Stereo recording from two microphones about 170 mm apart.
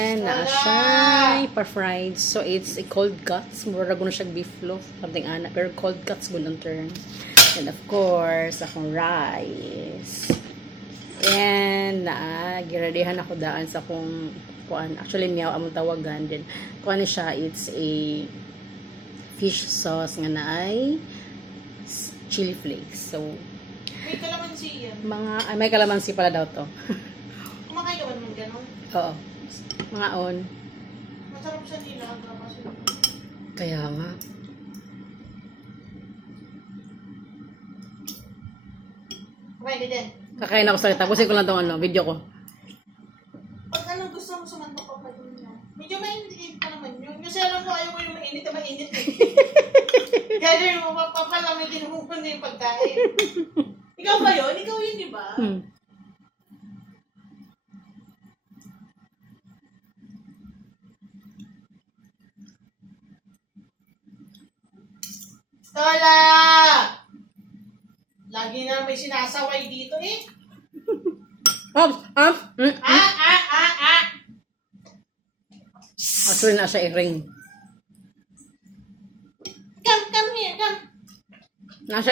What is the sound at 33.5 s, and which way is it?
Speech, 15° left (ahead or behind).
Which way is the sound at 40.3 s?
10° left (ahead or behind).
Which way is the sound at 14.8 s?
10° left (ahead or behind).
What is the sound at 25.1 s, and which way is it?
Speech, 15° left (ahead or behind).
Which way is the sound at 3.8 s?
10° left (ahead or behind).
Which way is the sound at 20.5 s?
10° left (ahead or behind).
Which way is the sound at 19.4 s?
15° left (ahead or behind).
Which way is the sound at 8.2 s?
10° left (ahead or behind).